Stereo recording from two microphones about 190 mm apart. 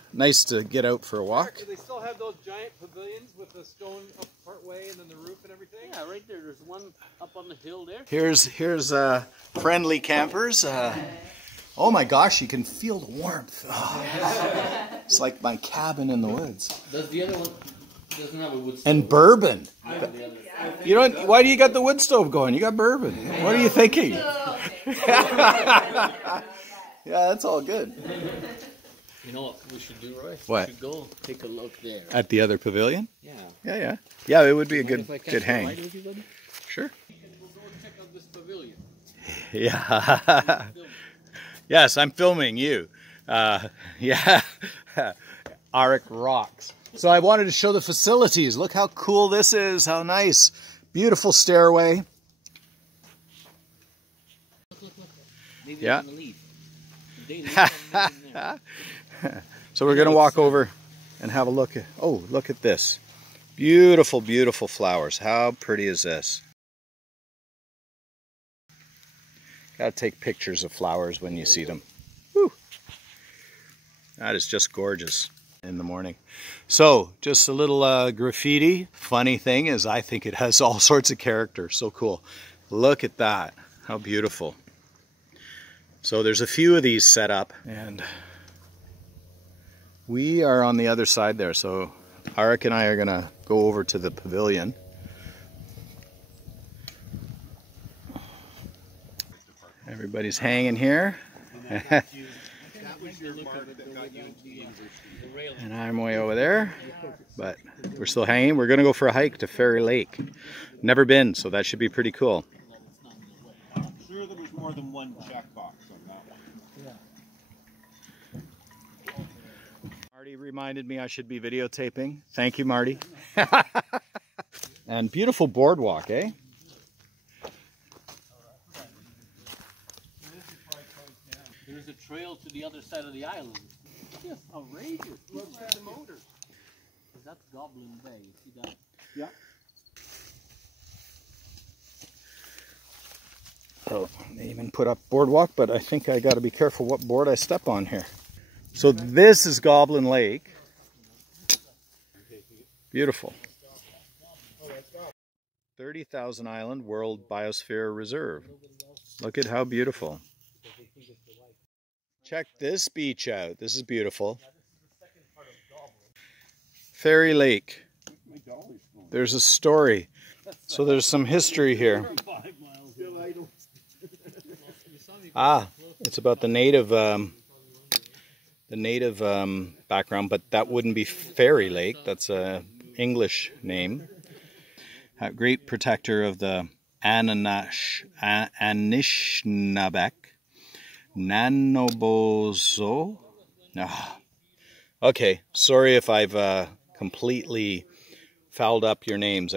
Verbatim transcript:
nice to get out for a walk. Do they still have those giant pavilions with the stone up part way and then the roof and everything? Yeah, right there. There's one up on the hill there. Here's here's uh, friendly campers. Uh, oh my gosh, you can feel the warmth. Oh, it's like my cabin in the woods. Does the other one doesn't have a wood stove? And bourbon. You don't. Why do you got the wood stove going? You got bourbon. What are you thinking? Yeah, that's all good. You know what we should do, Roy? What? We should go take a look there. At the other pavilion? Yeah. Yeah, yeah. Yeah, it would be a good good hang. With you, buddy? Sure. We'll go check out this pavilion. Yeah. Yes, I'm filming you. Uh, yeah. Arik rocks. So I wanted to show the facilities. Look how cool this is. How nice. Beautiful stairway. Look, look, look. Maybe yeah. Leave. They leave so we're going to walk over and have a look at, oh, look at this. Beautiful, beautiful flowers. How pretty is this? Got to take pictures of flowers when you see them. Woo. That is just gorgeous in the morning. So just a little uh, graffiti. Funny thing is I think it has all sorts of character. So cool. Look at that. How beautiful. So there's a few of these set up, and we are on the other side there. So Arik and I are going to go over to the pavilion. Everybody's hanging here. And I'm way over there, but we're still hanging. We're going to go for a hike to Fairy Lake. Never been, so that should be pretty cool. I'm sure there was more than one checkbox on that one. Yeah. Marty reminded me I should be videotaping. Thank you, Marty. And beautiful boardwalk, eh? There's a trail to the other side of the island. Just outrageous. Look at the motor. That's Goblin Bay. You see that? Yeah. So they even put up boardwalk, but I think I got to be careful what board I step on here. So this is Goblin Lake. Beautiful. thirty thousand Island World Biosphere Reserve. Look at how beautiful. Check this beach out. This is beautiful. Fairy Lake. There's a story. So there's some history here. Ah, it's about the native, um, the native um, background, but that wouldn't be Fairy Lake. That's a English name. A great protector of the Ananash, Anishinabek. Nanobozo. Oh. Okay, sorry if I've uh, completely fouled up your names.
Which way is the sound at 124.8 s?
30° right (ahead or behind).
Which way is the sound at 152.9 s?
10° right (ahead or behind).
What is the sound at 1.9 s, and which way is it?
A man's voice, 10° right (ahead or behind).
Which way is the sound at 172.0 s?
50° right (ahead or behind).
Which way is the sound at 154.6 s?
50° left (ahead or behind).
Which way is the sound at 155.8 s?
5° right (ahead or behind).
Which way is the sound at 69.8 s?
10° right (ahead or behind).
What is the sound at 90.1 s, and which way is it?
Speech, 20° right (ahead or behind).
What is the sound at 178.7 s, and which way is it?
Speech, centre (ahead or behind).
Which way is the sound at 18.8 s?
20° right (ahead or behind).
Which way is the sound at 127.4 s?
20° right (ahead or behind).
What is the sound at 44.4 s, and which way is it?
Speech, 5° right (ahead or behind).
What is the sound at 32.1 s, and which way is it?
Speech, 45° right (ahead or behind).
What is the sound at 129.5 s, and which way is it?
Whip, 15° right (ahead or behind).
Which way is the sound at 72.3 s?
Centre (ahead or behind).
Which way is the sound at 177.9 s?
45° right (ahead or behind).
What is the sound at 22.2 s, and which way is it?
Speech, 10° right (ahead or behind).